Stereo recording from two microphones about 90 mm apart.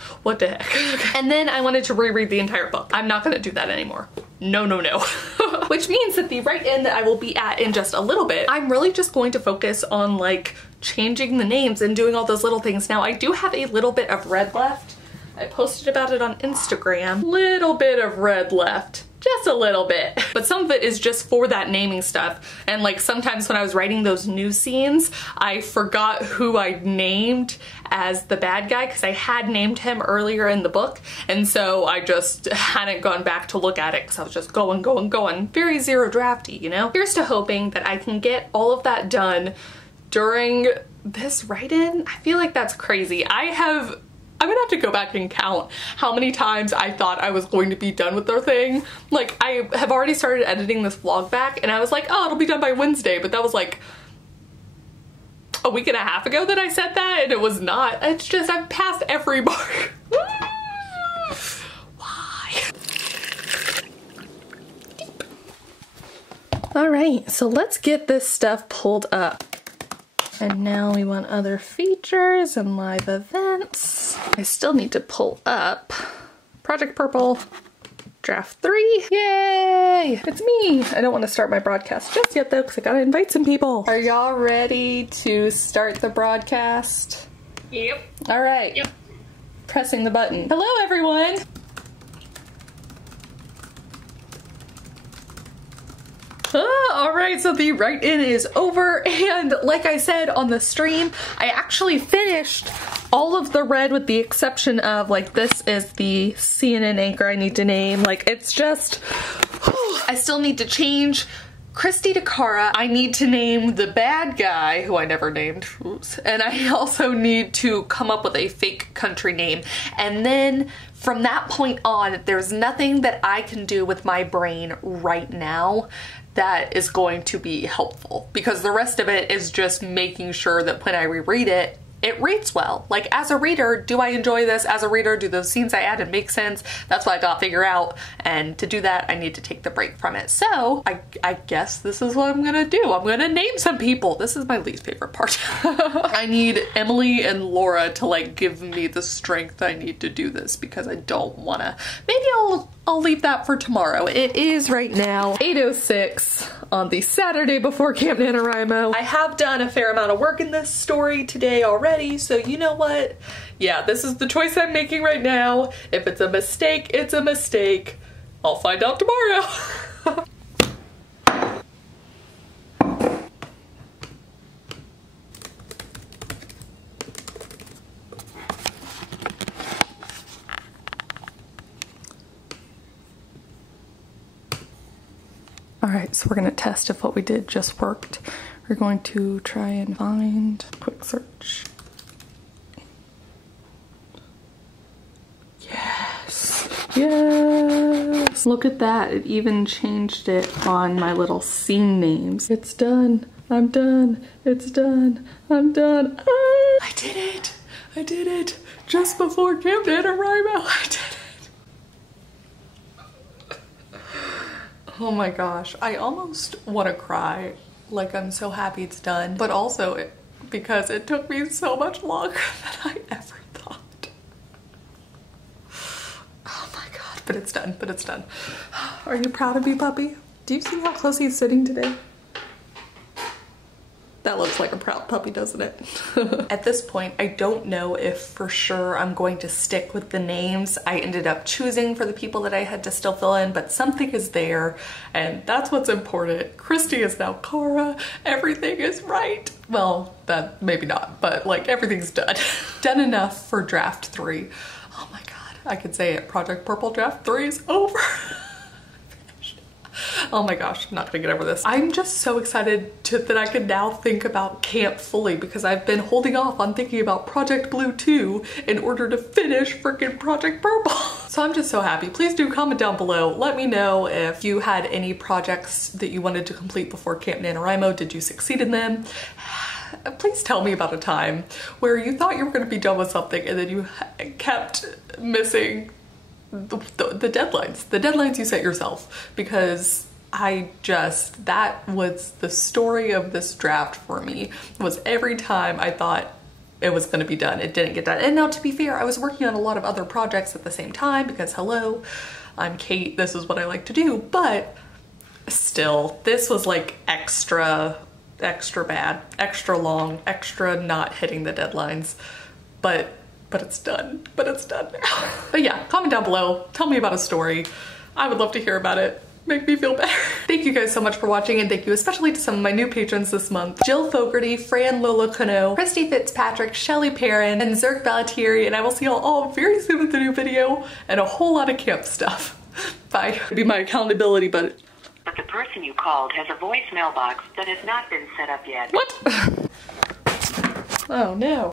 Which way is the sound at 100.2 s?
10° left (ahead or behind).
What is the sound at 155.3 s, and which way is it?
A woman's voice, 15° left (ahead or behind).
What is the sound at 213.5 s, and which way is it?
Speech, centre (ahead or behind).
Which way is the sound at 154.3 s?
15° right (ahead or behind).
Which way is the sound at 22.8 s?
Centre (ahead or behind).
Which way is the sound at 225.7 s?
5° right (ahead or behind).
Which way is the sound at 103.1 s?
10° left (ahead or behind).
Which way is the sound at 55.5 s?
5° left (ahead or behind).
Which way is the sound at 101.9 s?
15° right (ahead or behind).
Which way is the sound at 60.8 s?
5° left (ahead or behind).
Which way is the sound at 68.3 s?
5° left (ahead or behind).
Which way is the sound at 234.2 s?
55° left (ahead or behind).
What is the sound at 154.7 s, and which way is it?
Speech, 30° right (ahead or behind).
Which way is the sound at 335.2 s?
5° right (ahead or behind).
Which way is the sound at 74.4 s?
5° left (ahead or behind).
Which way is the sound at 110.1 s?
5° left (ahead or behind).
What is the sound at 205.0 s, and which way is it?
Humming, 5° right (ahead or behind).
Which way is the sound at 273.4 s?
Centre (ahead or behind).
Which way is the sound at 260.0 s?
Centre (ahead or behind).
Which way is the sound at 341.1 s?
Centre (ahead or behind).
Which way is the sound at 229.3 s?
25° left (ahead or behind).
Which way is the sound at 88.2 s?
45° left (ahead or behind).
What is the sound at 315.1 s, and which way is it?
Speech, 20° left (ahead or behind).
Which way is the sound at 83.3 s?
25° left (ahead or behind).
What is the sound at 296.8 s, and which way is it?
Speech, 10° left (ahead or behind).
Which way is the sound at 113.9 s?
5° left (ahead or behind).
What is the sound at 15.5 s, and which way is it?
Speech, centre (ahead or behind).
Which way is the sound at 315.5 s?
5° left (ahead or behind).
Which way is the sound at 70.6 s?
20° left (ahead or behind).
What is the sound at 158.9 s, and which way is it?
A woman's voice, centre (ahead or behind).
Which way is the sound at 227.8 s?
5° left (ahead or behind).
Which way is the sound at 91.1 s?
40° left (ahead or behind).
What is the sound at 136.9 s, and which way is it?
A woman's voice, 5° left (ahead or behind).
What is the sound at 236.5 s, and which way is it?
Speech, 5° left (ahead or behind).